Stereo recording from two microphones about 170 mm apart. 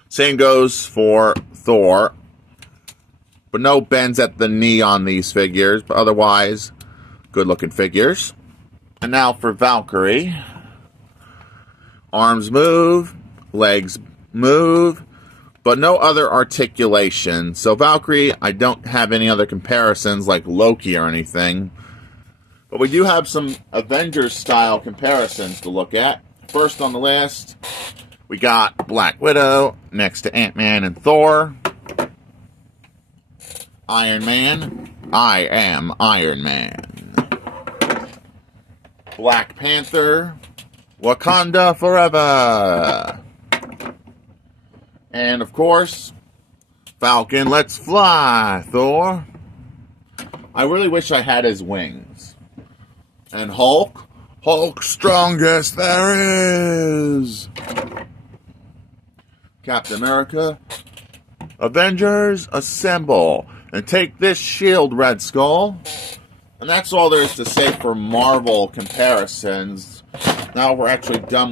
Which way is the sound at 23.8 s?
25° left (ahead or behind).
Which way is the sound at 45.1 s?
20° left (ahead or behind).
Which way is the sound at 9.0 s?
Centre (ahead or behind).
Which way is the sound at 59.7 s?
30° left (ahead or behind).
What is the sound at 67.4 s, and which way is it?
Speech, 45° left (ahead or behind).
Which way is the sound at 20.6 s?
35° left (ahead or behind).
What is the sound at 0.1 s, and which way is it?
Speech, 5° left (ahead or behind).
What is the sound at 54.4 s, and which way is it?
A man's voice, 15° left (ahead or behind).